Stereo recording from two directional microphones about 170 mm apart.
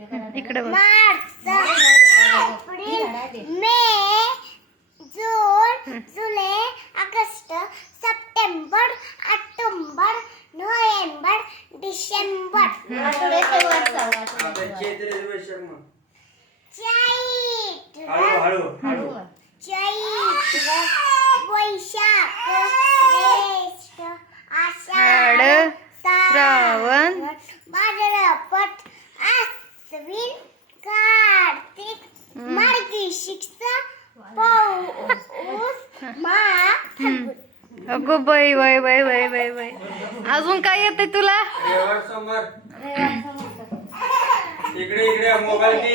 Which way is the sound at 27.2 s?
40° left (ahead or behind).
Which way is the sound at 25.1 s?
5° left (ahead or behind).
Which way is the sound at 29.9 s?
45° left (ahead or behind).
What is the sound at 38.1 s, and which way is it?
A woman's voice, 10° left (ahead or behind).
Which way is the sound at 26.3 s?
5° left (ahead or behind).